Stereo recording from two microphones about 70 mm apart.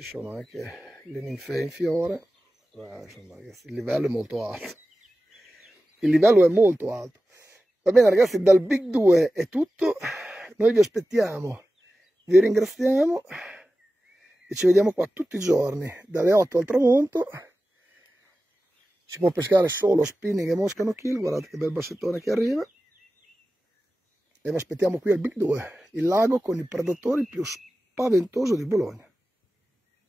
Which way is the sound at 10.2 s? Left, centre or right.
Centre.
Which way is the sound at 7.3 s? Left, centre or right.
Right.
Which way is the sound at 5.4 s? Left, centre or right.
Centre.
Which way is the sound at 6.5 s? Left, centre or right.
Right.